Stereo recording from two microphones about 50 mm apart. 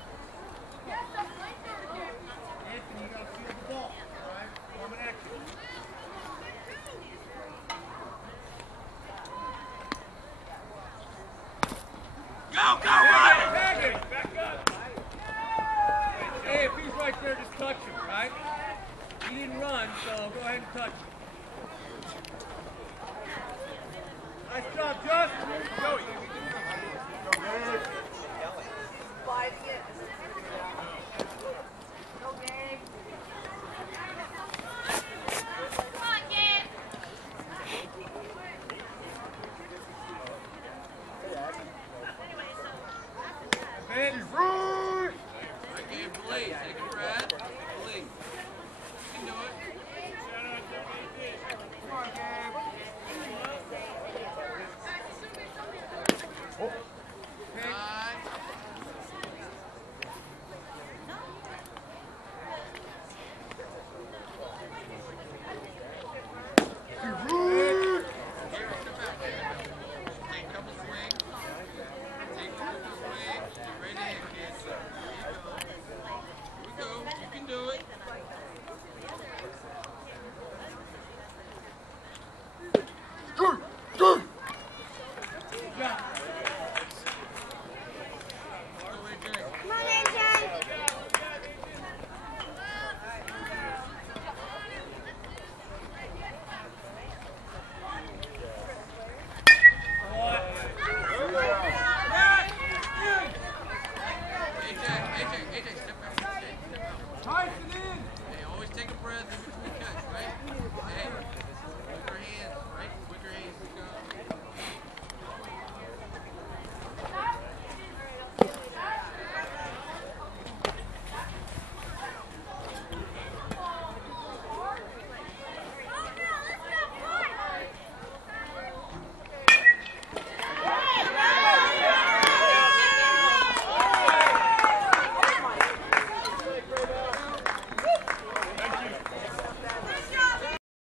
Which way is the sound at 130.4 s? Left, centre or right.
Right.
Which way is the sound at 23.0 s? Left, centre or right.
Right.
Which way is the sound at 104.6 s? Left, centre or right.
Centre.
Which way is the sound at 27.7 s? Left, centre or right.
Right.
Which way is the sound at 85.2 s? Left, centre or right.
Left.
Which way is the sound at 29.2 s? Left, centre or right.
Left.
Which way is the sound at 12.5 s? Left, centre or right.
Right.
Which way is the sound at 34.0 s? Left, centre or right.
Right.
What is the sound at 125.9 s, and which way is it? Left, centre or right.
Children playing, right.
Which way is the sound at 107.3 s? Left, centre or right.
Left.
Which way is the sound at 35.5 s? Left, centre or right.
Right.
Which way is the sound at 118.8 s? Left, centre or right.
Right.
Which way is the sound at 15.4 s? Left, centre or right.
Left.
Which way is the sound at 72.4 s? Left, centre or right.
Right.